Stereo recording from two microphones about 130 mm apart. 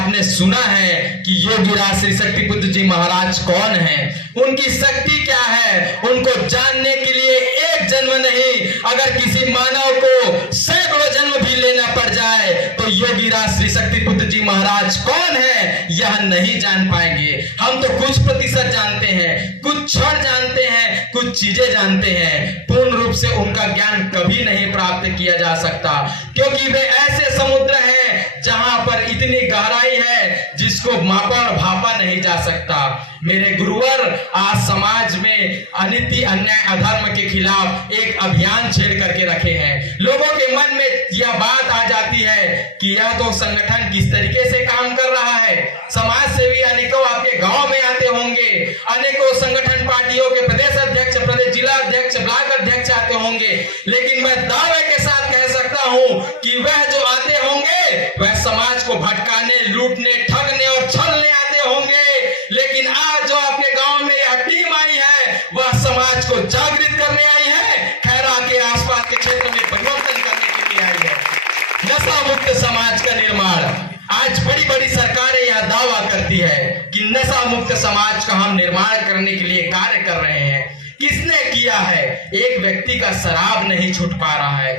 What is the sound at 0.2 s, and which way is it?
Speech, 40° right (ahead or behind).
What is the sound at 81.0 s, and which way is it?
A man's voice, 40° right (ahead or behind).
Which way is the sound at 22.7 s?
40° right (ahead or behind).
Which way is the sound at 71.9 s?
40° right (ahead or behind).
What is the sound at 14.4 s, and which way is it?
Speech, 40° right (ahead or behind).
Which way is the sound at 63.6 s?
40° right (ahead or behind).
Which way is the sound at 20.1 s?
40° right (ahead or behind).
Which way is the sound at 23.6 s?
40° right (ahead or behind).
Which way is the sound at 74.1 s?
40° right (ahead or behind).